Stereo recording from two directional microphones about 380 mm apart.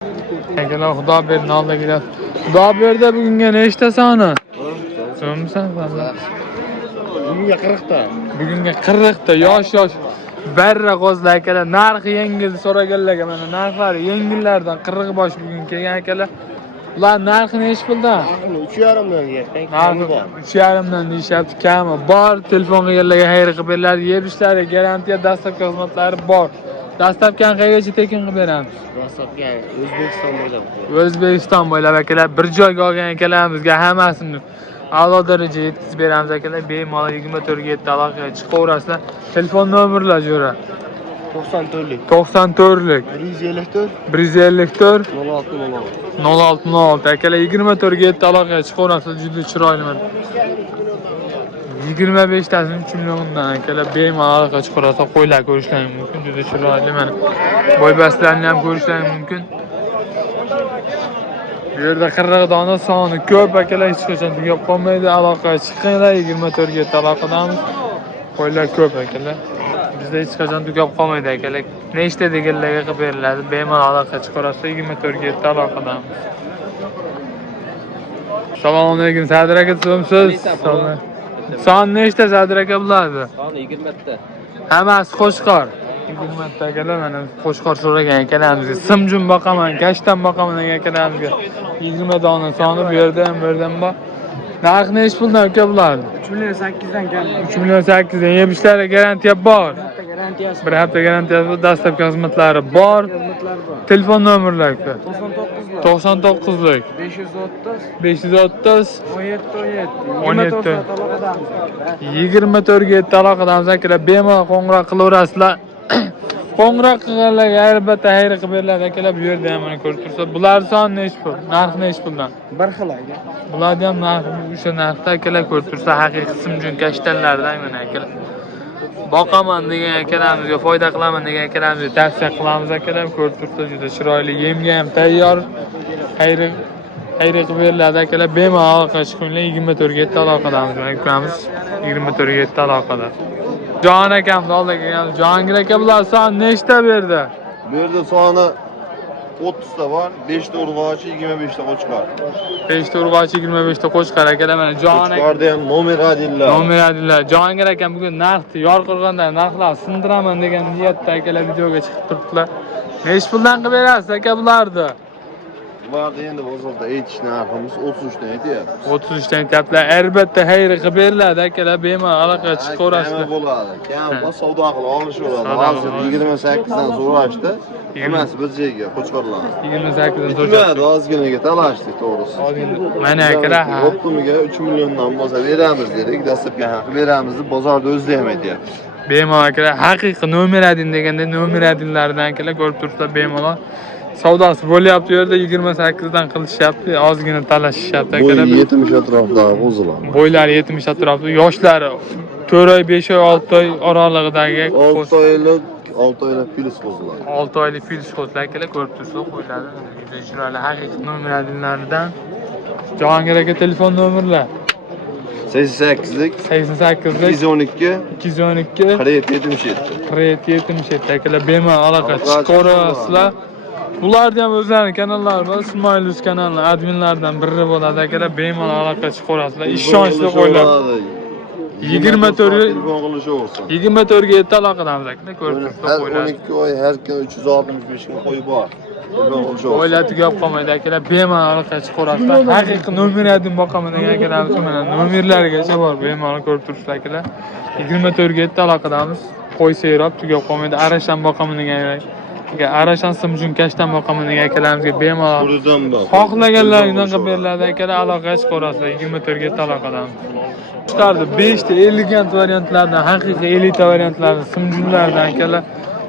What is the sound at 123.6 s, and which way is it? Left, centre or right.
A man's voice, centre.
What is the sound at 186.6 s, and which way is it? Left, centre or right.
Speech, centre.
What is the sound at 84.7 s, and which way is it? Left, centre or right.
A man's voice, centre.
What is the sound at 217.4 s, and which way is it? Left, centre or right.
Speech, centre.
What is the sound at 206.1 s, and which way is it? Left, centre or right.
Speech, centre.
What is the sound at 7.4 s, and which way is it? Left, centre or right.
Speech, left.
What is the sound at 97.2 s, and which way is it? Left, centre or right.
A man's voice, centre.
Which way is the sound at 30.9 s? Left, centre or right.
Centre.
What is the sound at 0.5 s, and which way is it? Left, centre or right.
A man's voice, centre.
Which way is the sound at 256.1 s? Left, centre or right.
Centre.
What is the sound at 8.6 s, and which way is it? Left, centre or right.
A man's voice, centre.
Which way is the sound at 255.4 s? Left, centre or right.
Centre.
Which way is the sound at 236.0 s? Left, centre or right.
Centre.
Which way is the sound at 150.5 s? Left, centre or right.
Centre.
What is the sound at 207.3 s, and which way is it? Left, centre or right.
Speech, centre.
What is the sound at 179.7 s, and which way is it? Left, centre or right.
Speech, centre.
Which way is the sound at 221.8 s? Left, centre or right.
Centre.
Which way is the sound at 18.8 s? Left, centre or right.
Left.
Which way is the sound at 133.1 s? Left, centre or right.
Centre.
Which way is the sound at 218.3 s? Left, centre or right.
Centre.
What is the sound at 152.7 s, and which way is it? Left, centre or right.
A man's voice, centre.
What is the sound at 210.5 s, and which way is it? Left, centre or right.
A man's voice, centre.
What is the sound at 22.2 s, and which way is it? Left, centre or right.
A man's voice, centre.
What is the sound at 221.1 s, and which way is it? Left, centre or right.
A man's voice, centre.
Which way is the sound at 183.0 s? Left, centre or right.
Centre.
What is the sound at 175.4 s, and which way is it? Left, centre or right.
A man's voice, centre.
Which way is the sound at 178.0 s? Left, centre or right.
Centre.